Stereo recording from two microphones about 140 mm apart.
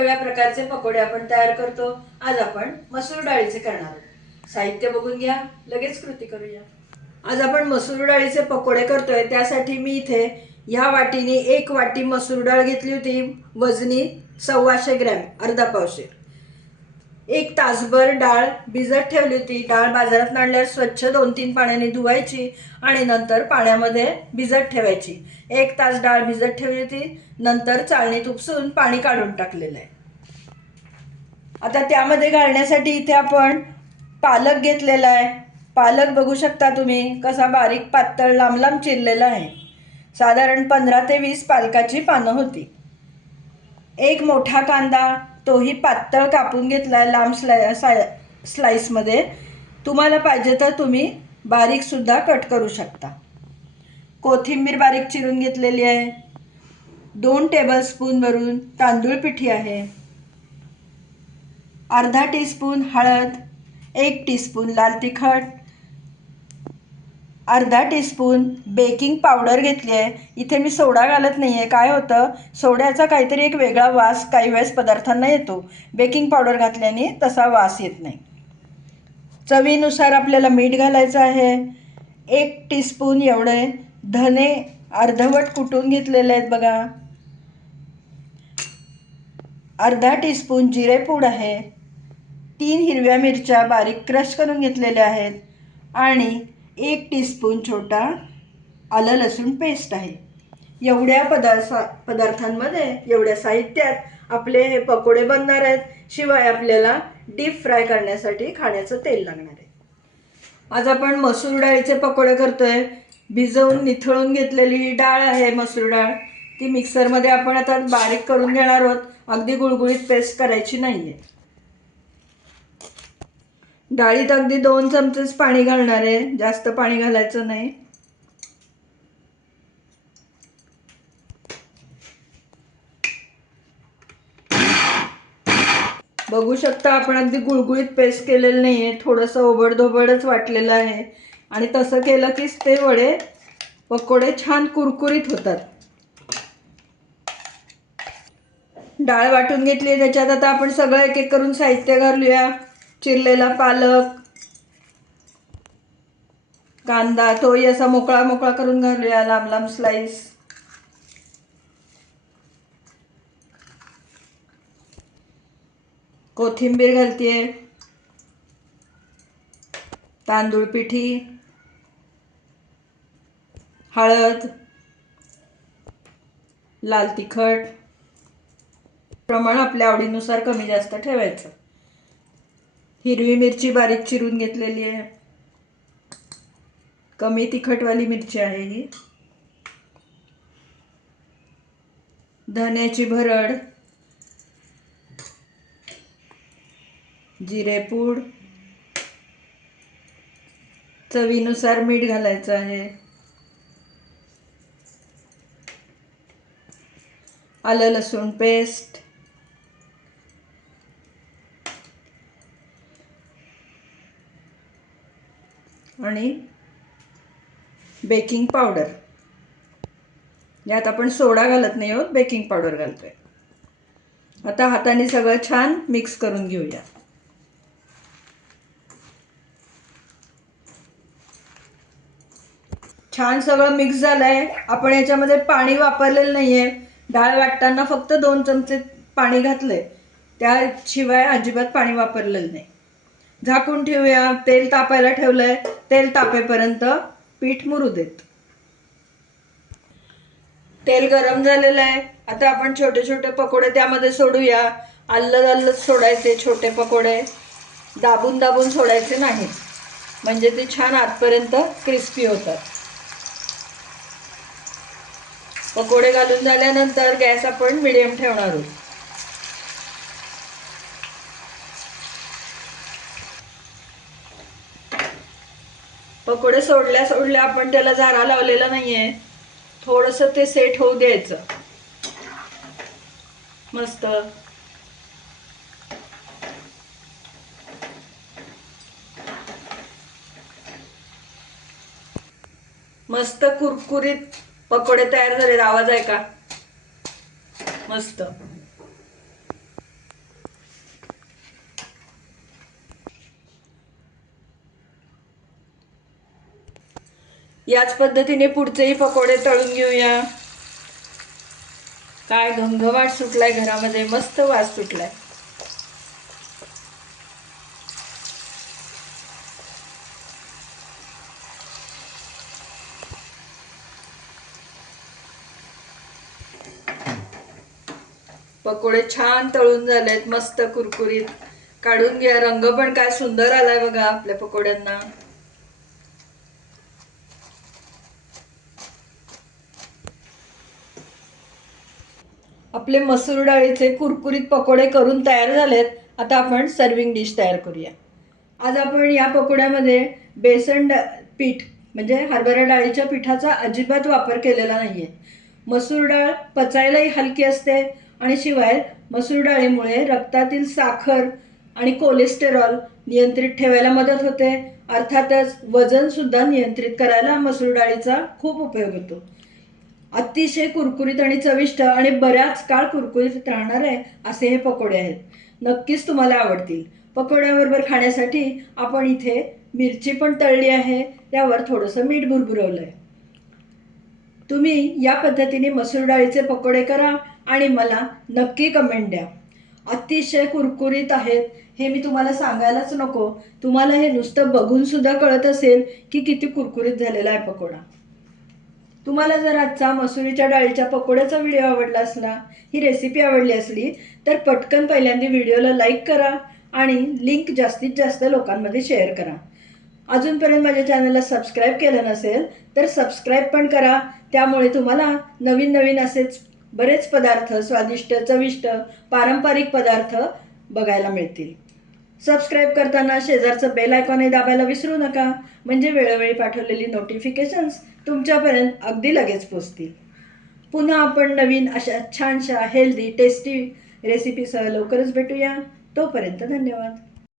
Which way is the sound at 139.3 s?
30° left (ahead or behind).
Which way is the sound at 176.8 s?
25° left (ahead or behind).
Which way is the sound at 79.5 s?
30° left (ahead or behind).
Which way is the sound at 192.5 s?
25° left (ahead or behind).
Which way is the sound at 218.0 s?
35° left (ahead or behind).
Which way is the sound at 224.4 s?
30° left (ahead or behind).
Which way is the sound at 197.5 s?
30° left (ahead or behind).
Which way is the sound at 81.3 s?
20° left (ahead or behind).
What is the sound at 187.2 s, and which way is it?
Speech, 30° left (ahead or behind).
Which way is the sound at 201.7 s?
30° left (ahead or behind).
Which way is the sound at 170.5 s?
25° left (ahead or behind).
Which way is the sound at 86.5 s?
45° left (ahead or behind).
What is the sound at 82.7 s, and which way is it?
A woman's voice, 20° left (ahead or behind).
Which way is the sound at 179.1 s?
25° left (ahead or behind).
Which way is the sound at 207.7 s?
25° left (ahead or behind).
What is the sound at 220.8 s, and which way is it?
Speech, 30° left (ahead or behind).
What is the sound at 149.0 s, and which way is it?
A woman's voice, 25° left (ahead or behind).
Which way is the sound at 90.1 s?
15° left (ahead or behind).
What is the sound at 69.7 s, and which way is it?
A woman's voice, 20° left (ahead or behind).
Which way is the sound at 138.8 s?
40° left (ahead or behind).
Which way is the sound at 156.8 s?
25° left (ahead or behind).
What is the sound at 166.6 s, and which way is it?
Speech, 30° left (ahead or behind).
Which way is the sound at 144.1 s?
35° left (ahead or behind).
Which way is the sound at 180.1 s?
35° left (ahead or behind).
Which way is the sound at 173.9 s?
20° left (ahead or behind).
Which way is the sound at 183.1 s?
25° left (ahead or behind).